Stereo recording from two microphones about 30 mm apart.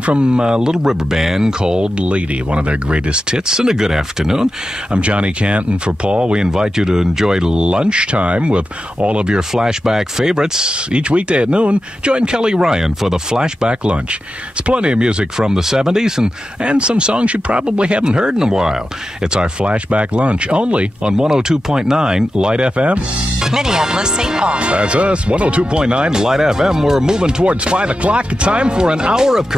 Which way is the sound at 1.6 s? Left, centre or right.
Right.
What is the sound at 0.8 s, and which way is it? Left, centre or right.
Speech, centre.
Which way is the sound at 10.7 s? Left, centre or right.
Right.